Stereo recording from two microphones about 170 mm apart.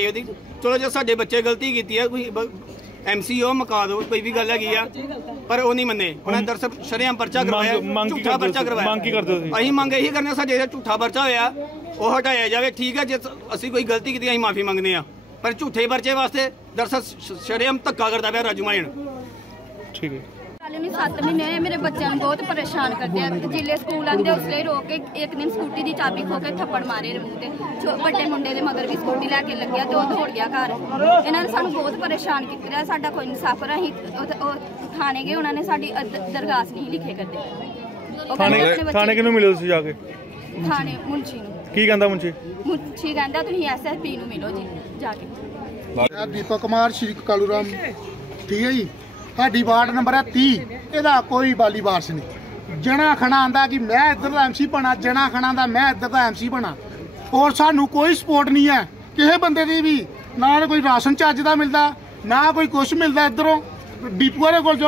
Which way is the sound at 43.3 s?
5° right (ahead or behind).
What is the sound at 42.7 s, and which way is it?
A woman's voice, 5° right (ahead or behind).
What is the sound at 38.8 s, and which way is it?
A woman's voice, 10° right (ahead or behind).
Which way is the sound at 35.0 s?
10° right (ahead or behind).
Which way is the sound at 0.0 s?
5° left (ahead or behind).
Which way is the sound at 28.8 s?
5° right (ahead or behind).